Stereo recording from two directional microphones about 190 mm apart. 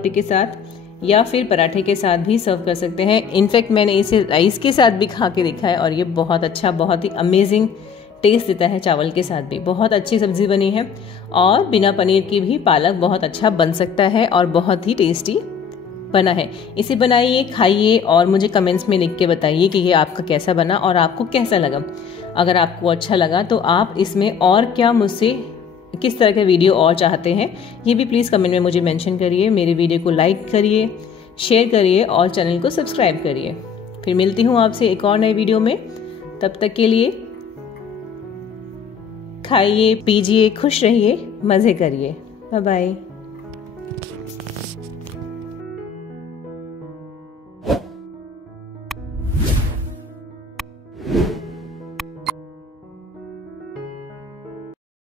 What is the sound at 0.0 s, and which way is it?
A woman's voice, 35° left (ahead or behind).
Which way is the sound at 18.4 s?
25° left (ahead or behind).